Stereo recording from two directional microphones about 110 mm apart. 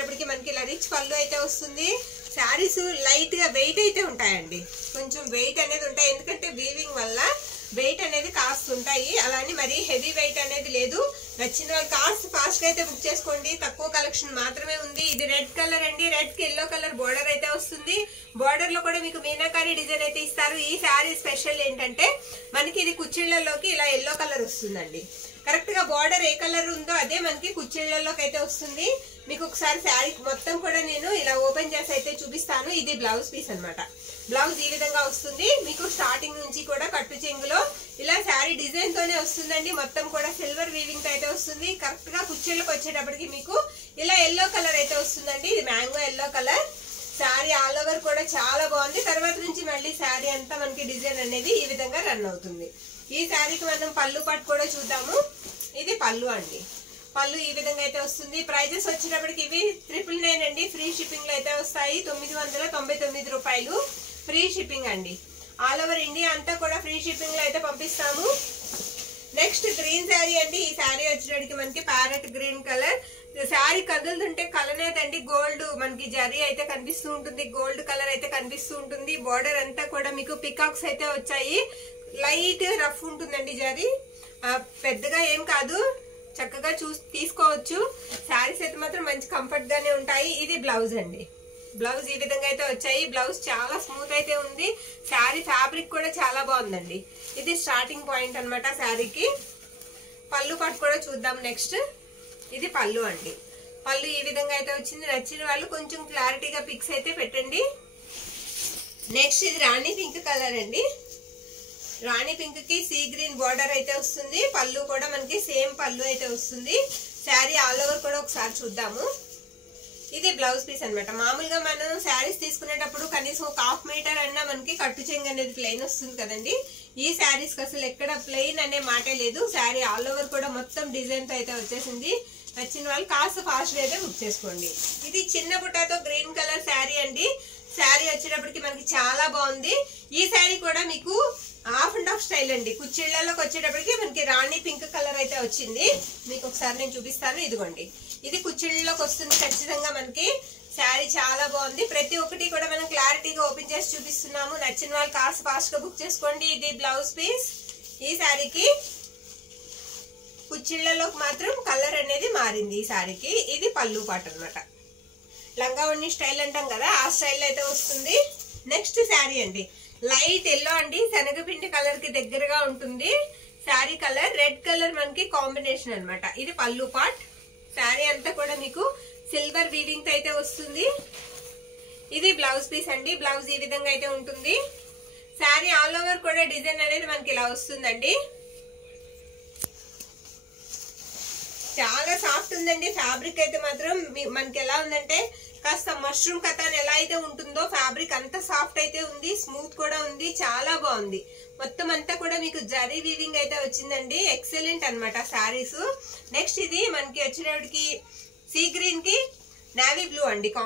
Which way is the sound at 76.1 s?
5° right (ahead or behind).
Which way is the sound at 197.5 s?
15° right (ahead or behind).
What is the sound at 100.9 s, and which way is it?
A woman's voice, 5° right (ahead or behind).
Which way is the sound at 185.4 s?
10° right (ahead or behind).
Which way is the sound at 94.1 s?
10° right (ahead or behind).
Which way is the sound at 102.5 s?
10° left (ahead or behind).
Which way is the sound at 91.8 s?
5° right (ahead or behind).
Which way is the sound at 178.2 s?
10° right (ahead or behind).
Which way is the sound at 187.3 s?
10° right (ahead or behind).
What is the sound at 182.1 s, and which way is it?
A woman's voice, 5° right (ahead or behind).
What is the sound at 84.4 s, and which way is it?
Speech, 5° left (ahead or behind).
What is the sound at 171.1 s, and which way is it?
A woman's voice, 10° right (ahead or behind).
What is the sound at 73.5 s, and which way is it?
Speech, 5° right (ahead or behind).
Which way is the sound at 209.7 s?
10° right (ahead or behind).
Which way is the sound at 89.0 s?
15° right (ahead or behind).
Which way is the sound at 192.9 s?
5° right (ahead or behind).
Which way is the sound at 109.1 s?
5° right (ahead or behind).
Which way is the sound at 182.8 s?
25° right (ahead or behind).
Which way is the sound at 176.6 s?
10° right (ahead or behind).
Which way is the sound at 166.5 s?
10° right (ahead or behind).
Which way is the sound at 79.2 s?
5° right (ahead or behind).